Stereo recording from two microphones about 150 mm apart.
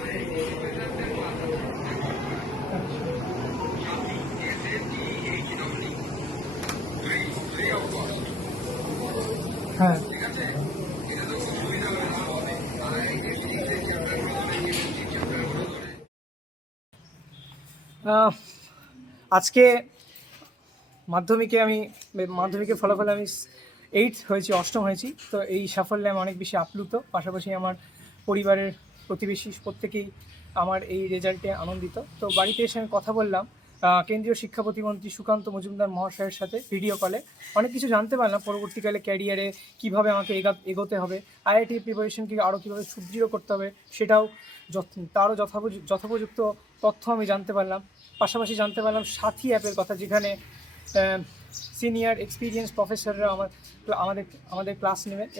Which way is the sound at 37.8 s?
30° right (ahead or behind).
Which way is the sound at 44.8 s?
25° right (ahead or behind).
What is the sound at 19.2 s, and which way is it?
Speech, 25° right (ahead or behind).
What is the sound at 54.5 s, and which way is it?
Speech, 30° right (ahead or behind).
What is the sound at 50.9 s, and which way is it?
Speech, 35° right (ahead or behind).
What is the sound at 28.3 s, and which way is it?
Speech, 30° right (ahead or behind).